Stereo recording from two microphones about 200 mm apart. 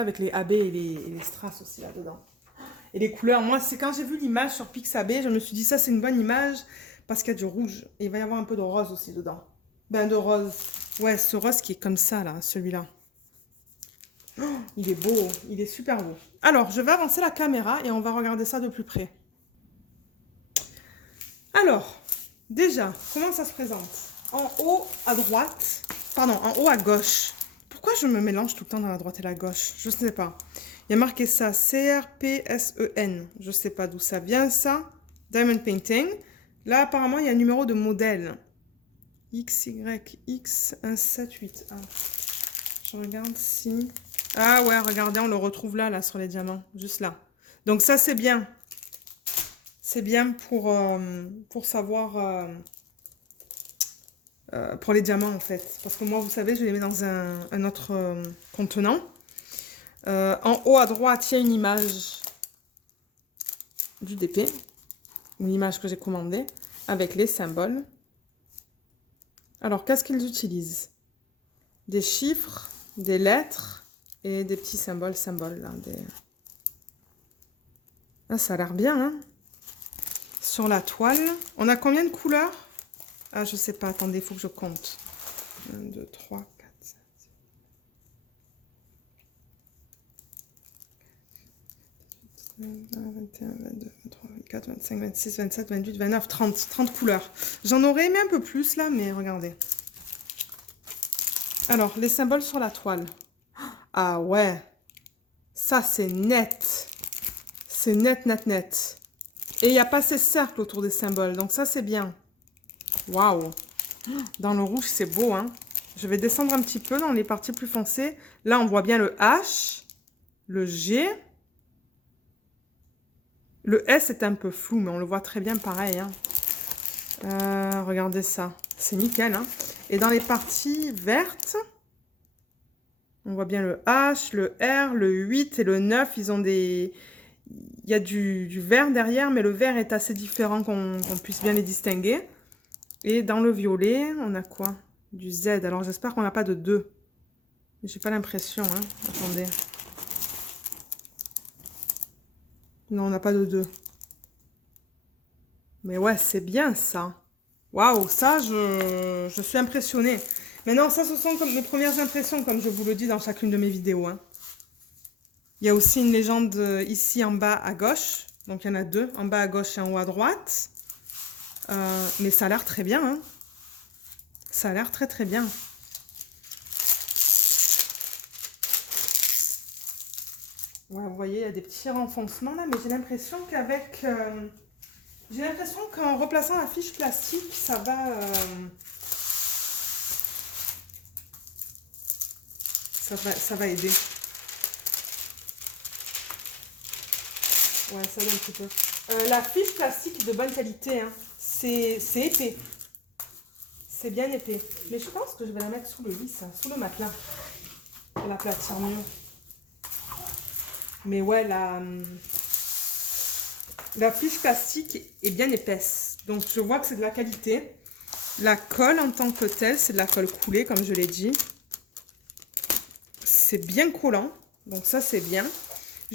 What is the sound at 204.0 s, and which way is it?
Speech, 30° left (ahead or behind).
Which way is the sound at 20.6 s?
35° left (ahead or behind).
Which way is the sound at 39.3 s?
55° left (ahead or behind).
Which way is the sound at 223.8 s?
60° left (ahead or behind).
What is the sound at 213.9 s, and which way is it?
Speech, 45° left (ahead or behind).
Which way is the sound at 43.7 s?
65° left (ahead or behind).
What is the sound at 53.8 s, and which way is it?
Scissors, 60° left (ahead or behind).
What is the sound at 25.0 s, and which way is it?
A man's voice, 60° left (ahead or behind).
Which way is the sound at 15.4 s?
55° left (ahead or behind).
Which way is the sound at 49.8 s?
65° left (ahead or behind).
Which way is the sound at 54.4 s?
65° left (ahead or behind).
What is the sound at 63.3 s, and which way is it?
Camera, 45° left (ahead or behind).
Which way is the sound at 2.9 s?
45° right (ahead or behind).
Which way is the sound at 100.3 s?
35° left (ahead or behind).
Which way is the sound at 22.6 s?
60° left (ahead or behind).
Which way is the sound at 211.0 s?
40° left (ahead or behind).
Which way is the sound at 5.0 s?
25° left (ahead or behind).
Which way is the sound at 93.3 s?
65° left (ahead or behind).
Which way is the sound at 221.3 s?
15° left (ahead or behind).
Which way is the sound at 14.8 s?
25° left (ahead or behind).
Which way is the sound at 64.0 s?
20° left (ahead or behind).